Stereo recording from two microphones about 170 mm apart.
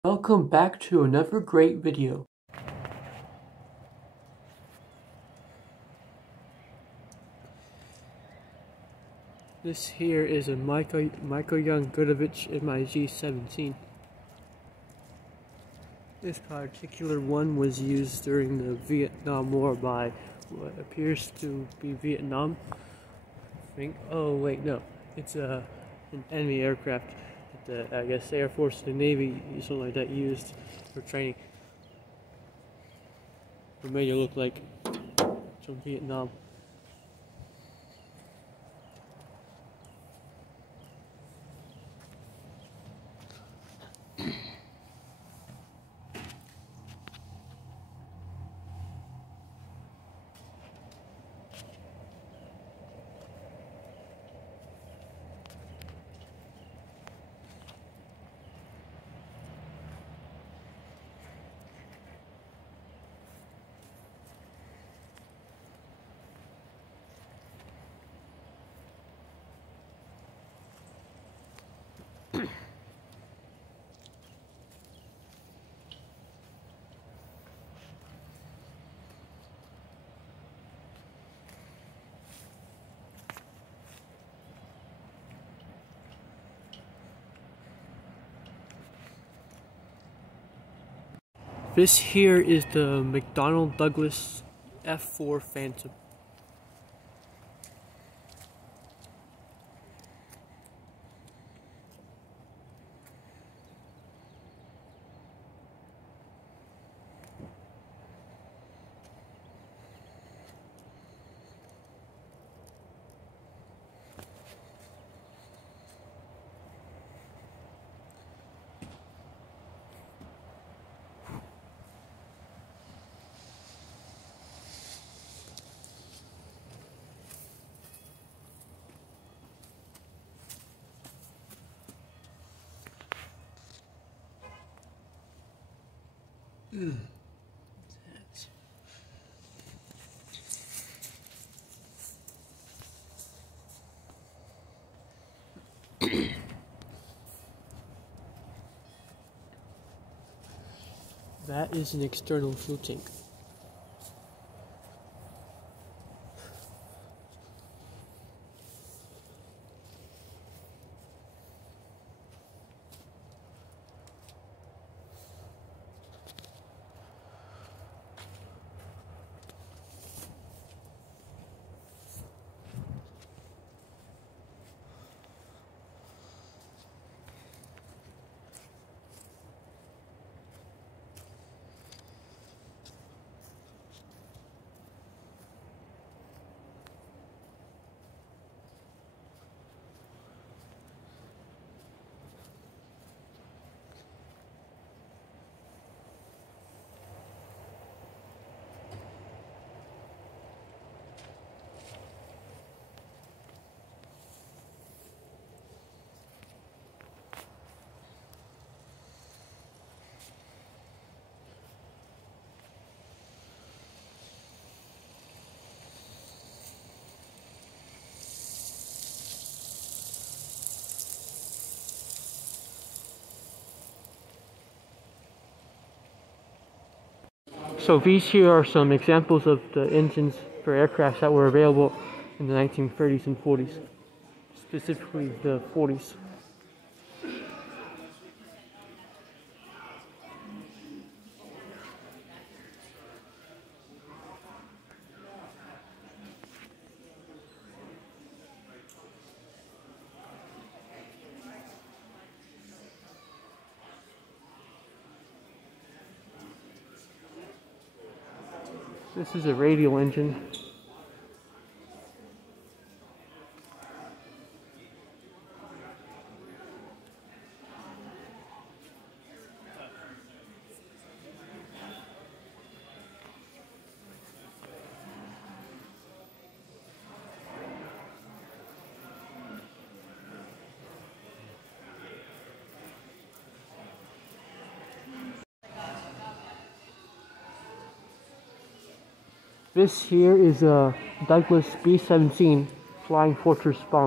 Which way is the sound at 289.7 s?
15° left (ahead or behind).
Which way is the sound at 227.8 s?
Centre (ahead or behind).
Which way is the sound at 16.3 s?
10° left (ahead or behind).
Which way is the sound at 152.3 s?
25° left (ahead or behind).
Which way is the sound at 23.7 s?
Centre (ahead or behind).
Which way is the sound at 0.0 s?
25° right (ahead or behind).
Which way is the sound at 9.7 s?
20° left (ahead or behind).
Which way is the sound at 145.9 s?
5° left (ahead or behind).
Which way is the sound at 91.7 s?
5° left (ahead or behind).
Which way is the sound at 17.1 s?
20° left (ahead or behind).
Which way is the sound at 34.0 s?
40° left (ahead or behind).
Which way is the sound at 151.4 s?
25° left (ahead or behind).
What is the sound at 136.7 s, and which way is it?
Speech, 65° left (ahead or behind).